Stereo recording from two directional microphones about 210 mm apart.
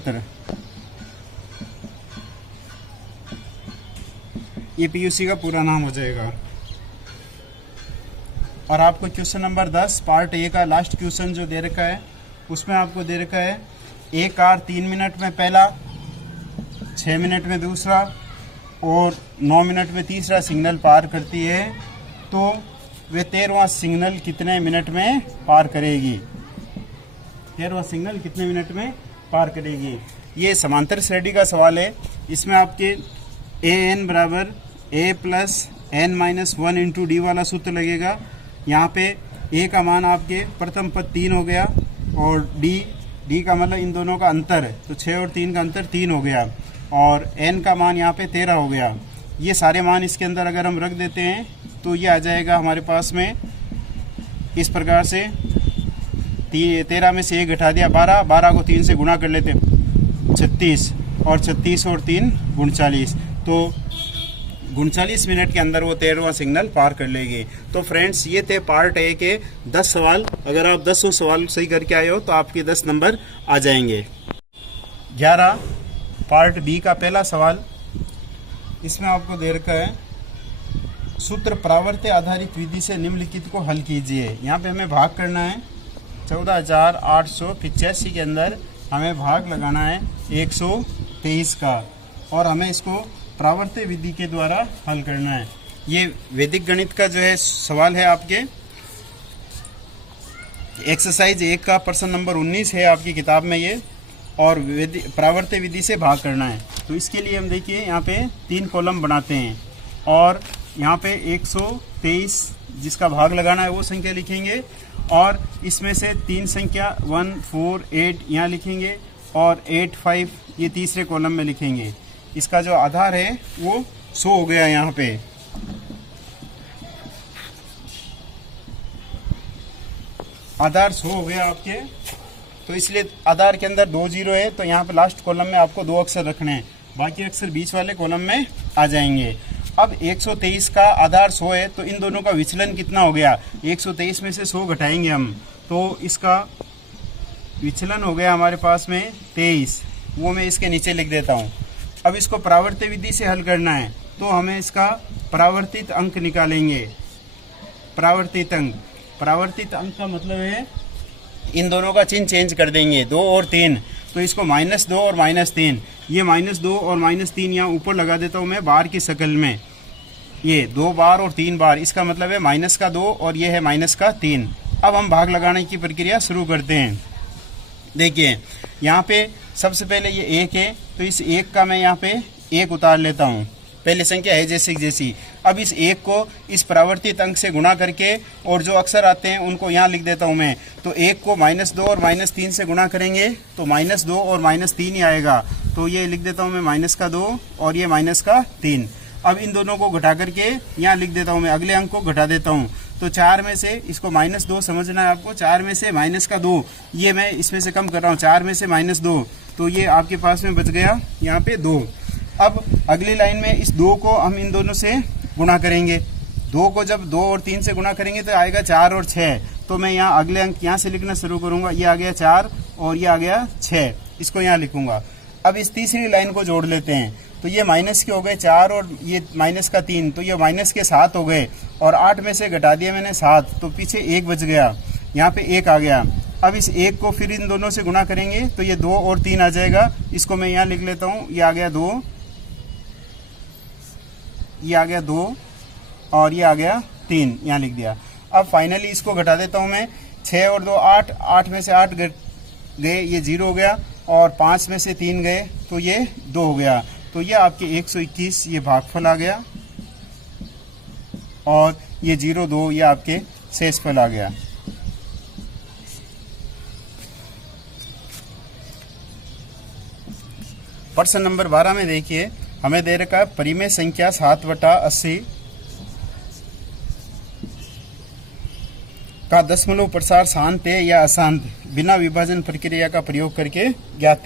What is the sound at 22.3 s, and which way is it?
Speech, 55° right (ahead or behind).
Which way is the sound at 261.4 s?
50° right (ahead or behind).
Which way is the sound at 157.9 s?
45° right (ahead or behind).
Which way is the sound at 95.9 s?
55° right (ahead or behind).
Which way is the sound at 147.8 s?
40° right (ahead or behind).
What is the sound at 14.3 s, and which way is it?
A man's voice, 35° right (ahead or behind).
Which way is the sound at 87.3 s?
55° right (ahead or behind).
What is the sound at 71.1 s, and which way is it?
Speech, 60° right (ahead or behind).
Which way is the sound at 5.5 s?
40° right (ahead or behind).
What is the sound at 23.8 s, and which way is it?
Speech, 45° right (ahead or behind).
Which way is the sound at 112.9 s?
40° right (ahead or behind).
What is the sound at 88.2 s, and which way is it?
A man's voice, 35° right (ahead or behind).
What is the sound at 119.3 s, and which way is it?
A man's voice, 40° right (ahead or behind).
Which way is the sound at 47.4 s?
55° right (ahead or behind).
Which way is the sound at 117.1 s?
40° right (ahead or behind).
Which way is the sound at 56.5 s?
55° right (ahead or behind).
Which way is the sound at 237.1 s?
50° right (ahead or behind).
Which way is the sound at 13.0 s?
60° right (ahead or behind).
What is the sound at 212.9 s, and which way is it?
Speech, 50° right (ahead or behind).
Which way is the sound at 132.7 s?
60° right (ahead or behind).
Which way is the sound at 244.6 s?
40° right (ahead or behind).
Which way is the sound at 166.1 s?
45° right (ahead or behind).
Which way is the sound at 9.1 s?
45° right (ahead or behind).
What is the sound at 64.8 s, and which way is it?
Speech, 55° right (ahead or behind).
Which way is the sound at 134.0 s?
40° right (ahead or behind).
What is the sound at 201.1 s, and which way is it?
Speech, 45° right (ahead or behind).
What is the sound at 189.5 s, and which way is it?
Speech, 55° right (ahead or behind).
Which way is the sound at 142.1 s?
55° right (ahead or behind).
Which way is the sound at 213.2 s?
45° right (ahead or behind).